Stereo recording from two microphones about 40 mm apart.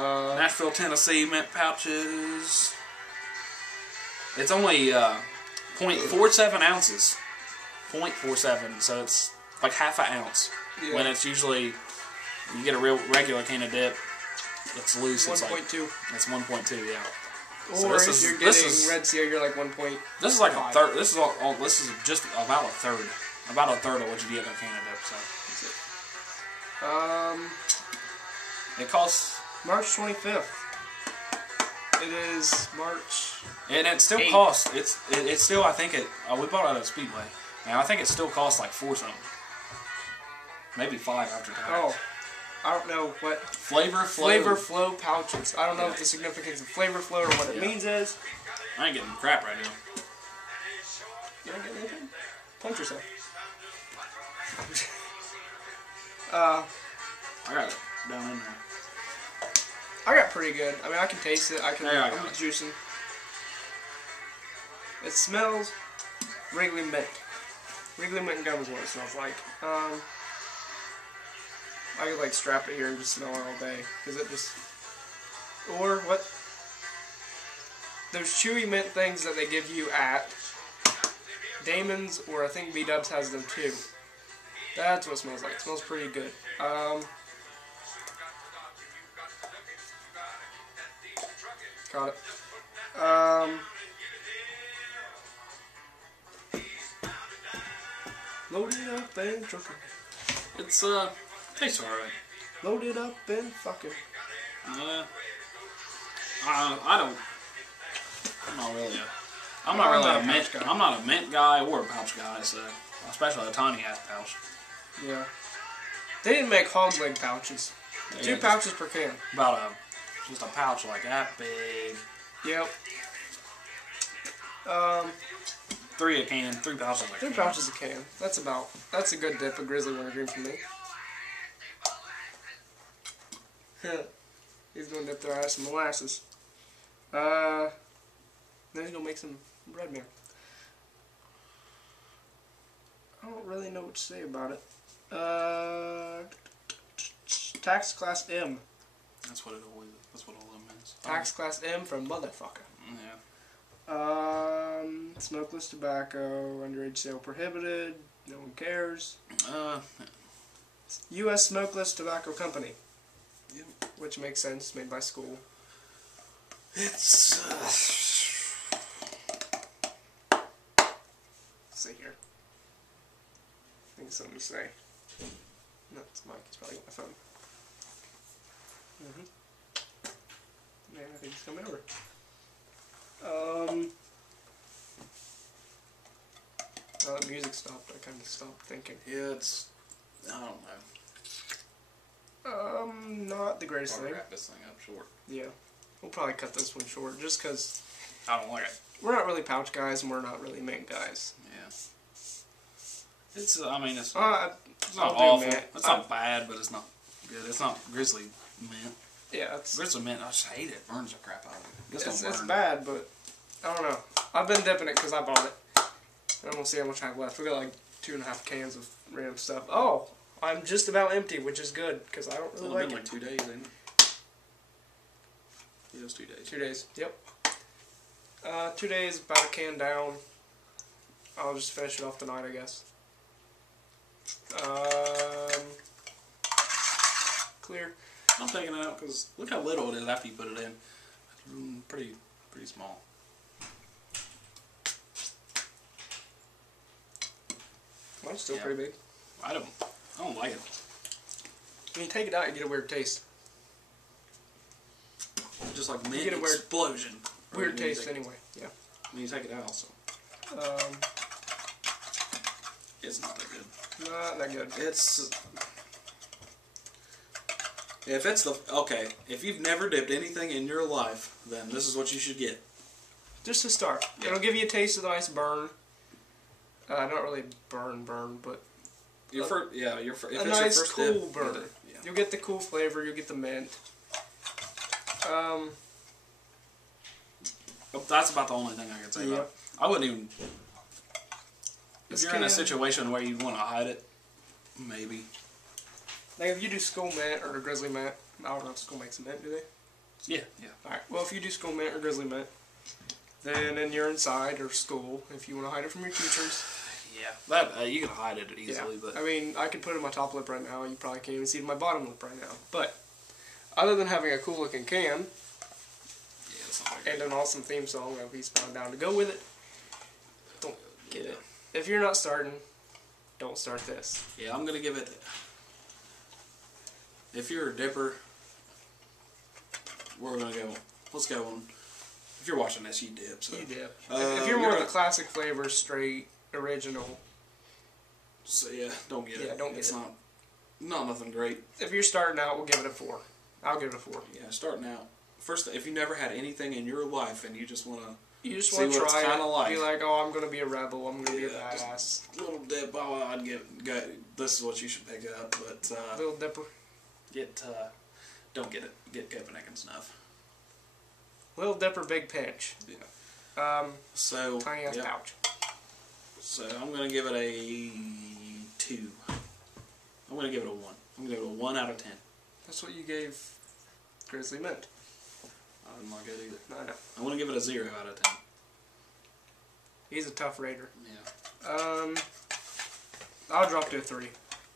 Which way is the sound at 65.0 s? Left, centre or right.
Centre.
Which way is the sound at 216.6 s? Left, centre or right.
Centre.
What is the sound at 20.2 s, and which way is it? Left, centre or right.
Speech, centre.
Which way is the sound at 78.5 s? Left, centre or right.
Centre.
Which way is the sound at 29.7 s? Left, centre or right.
Centre.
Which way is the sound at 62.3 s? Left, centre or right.
Centre.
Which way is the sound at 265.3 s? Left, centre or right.
Centre.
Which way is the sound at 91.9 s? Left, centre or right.
Centre.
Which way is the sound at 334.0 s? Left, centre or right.
Centre.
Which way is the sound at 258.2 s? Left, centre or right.
Centre.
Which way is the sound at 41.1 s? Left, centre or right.
Centre.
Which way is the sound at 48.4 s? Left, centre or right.
Centre.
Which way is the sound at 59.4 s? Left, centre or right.
Left.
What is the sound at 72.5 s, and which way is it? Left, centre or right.
Speech, centre.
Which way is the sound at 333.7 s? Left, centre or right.
Centre.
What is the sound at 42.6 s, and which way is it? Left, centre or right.
Speech, centre.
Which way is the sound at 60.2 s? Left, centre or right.
Centre.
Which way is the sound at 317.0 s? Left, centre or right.
Centre.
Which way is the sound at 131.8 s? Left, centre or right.
Centre.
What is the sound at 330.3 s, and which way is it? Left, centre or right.
Speech, centre.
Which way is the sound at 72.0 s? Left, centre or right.
Left.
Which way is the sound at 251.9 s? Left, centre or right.
Left.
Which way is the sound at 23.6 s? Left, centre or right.
Centre.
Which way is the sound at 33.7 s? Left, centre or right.
Centre.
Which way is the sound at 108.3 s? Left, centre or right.
Centre.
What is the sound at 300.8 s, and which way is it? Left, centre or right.
Speech, centre.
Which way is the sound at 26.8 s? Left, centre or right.
Centre.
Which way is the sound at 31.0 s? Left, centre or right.
Centre.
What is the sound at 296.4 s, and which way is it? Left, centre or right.
Speech, left.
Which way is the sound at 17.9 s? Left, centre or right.
Centre.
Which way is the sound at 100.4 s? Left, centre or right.
Centre.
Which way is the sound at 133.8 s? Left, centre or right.
Centre.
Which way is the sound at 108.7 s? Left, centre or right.
Centre.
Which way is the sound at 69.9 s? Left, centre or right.
Right.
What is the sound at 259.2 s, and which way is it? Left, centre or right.
Speech, centre.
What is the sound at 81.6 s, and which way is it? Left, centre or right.
Speech, centre.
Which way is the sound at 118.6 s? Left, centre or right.
Centre.